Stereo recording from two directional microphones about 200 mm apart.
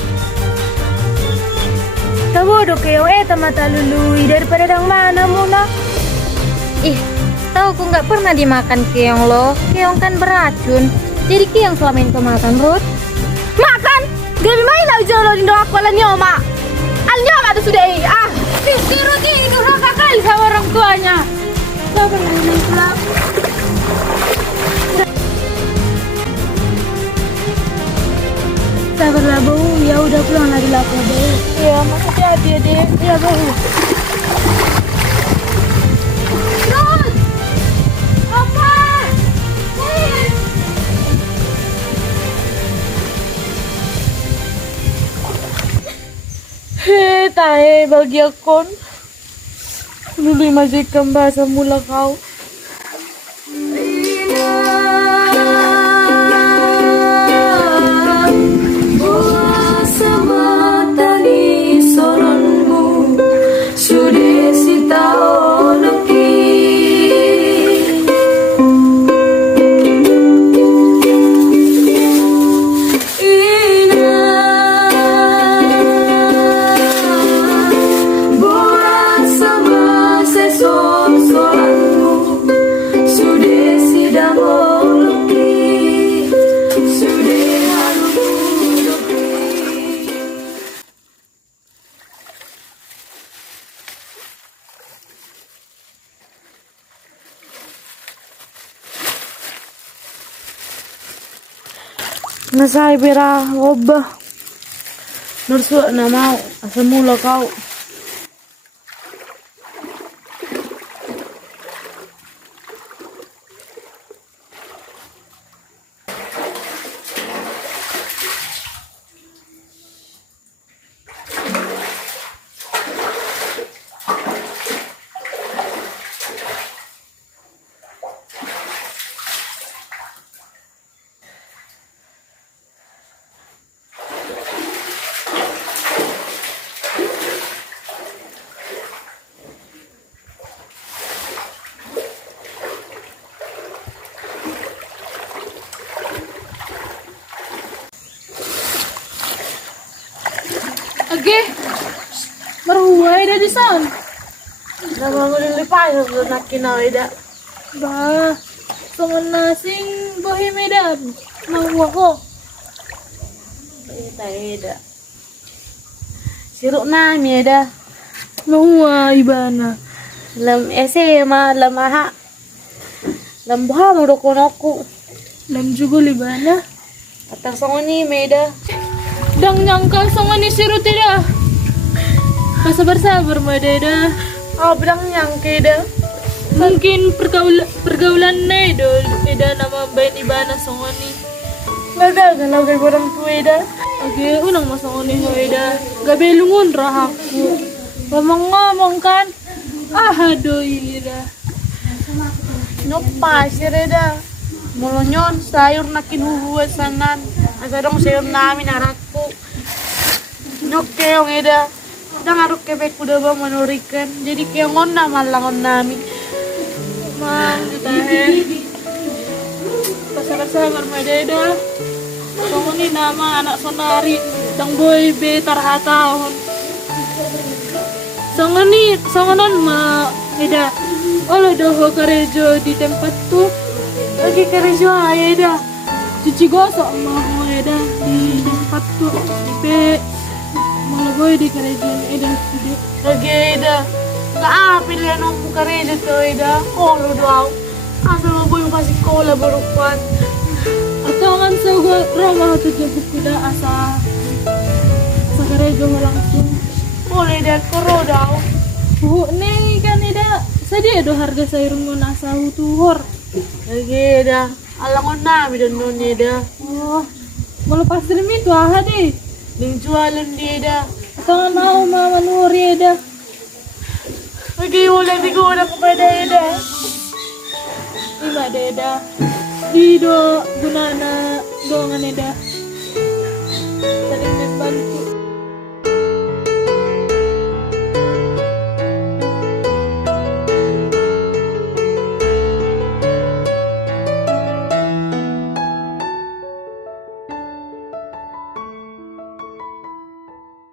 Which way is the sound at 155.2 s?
10° right (ahead or behind).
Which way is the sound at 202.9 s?
Centre (ahead or behind).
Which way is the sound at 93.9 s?
5° left (ahead or behind).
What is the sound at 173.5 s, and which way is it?
Speech, 10° right (ahead or behind).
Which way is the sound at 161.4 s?
5° right (ahead or behind).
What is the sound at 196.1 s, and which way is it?
Speech, centre (ahead or behind).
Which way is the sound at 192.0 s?
10° right (ahead or behind).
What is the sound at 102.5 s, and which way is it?
Speech, 15° right (ahead or behind).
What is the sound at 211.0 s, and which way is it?
Speech, centre (ahead or behind).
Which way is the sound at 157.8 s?
10° left (ahead or behind).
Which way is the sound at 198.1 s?
5° left (ahead or behind).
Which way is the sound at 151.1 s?
Centre (ahead or behind).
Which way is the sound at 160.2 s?
20° left (ahead or behind).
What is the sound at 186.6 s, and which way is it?
Speech, centre (ahead or behind).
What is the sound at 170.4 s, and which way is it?
Speech, 10° right (ahead or behind).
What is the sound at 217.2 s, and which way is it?
Speech, centre (ahead or behind).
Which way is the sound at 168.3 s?
5° left (ahead or behind).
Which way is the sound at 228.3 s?
Centre (ahead or behind).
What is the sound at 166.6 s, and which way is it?
Speech, 10° right (ahead or behind).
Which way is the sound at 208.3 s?
5° left (ahead or behind).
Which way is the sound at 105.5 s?
Centre (ahead or behind).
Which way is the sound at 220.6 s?
Centre (ahead or behind).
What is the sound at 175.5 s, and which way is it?
Speech, 5° left (ahead or behind).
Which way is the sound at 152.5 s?
15° left (ahead or behind).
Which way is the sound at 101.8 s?
Centre (ahead or behind).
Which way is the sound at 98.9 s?
10° left (ahead or behind).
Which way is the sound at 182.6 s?
Centre (ahead or behind).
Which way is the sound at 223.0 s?
Centre (ahead or behind).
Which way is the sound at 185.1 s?
5° right (ahead or behind).